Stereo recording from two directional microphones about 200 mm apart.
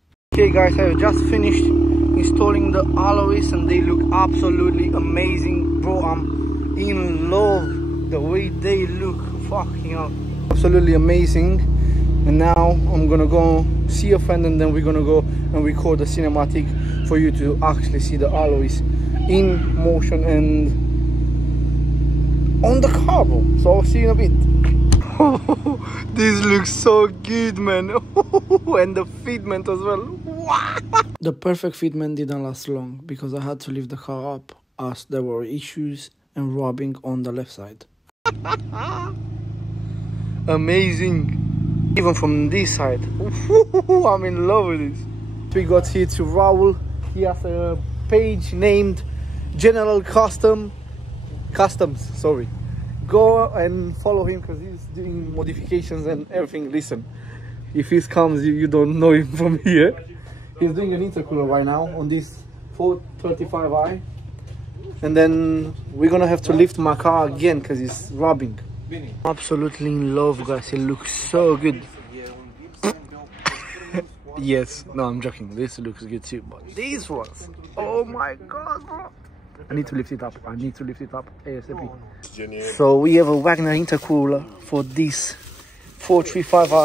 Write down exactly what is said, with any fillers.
Okay guys, I have just finished installing the alloys and they look absolutely amazing, bro. I'm in love the way they look. Fuck, you know, absolutely amazing. And now I'm gonna go see a friend and then we're gonna go and record the cinematic for you to actually see the alloys in motion and on the car, bro. So I'll see you in a bit. This looks so good, man. And the fitment as well. The perfect fitment didn't last long because I had to leave the car up as there were issues and rubbing on the left side. Amazing. Even from this side. I'm in love with this. We got here to Raul. He has a page named General Custom Customs. Sorry. Go and follow him because he's doing modifications and everything. Listen, if he comes, you, you don't know him from here. He's doing an intercooler right now on this four thirty-five i, and then we're gonna have to lift my car again because it's rubbing. Absolutely in love, guys. It looks so good. Yes, no, I'm joking. This looks good too, but these ones, oh my god, bro. I need to lift it up. I need to lift it up ASAP. So we have a Wagner intercooler for this four thirty-five i.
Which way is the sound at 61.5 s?
20° right (ahead or behind).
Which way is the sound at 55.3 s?
5° right (ahead or behind).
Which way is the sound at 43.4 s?
Centre (ahead or behind).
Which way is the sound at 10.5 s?
Centre (ahead or behind).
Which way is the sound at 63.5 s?
10° right (ahead or behind).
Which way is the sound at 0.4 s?
10° left (ahead or behind).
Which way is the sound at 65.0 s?
Centre (ahead or behind).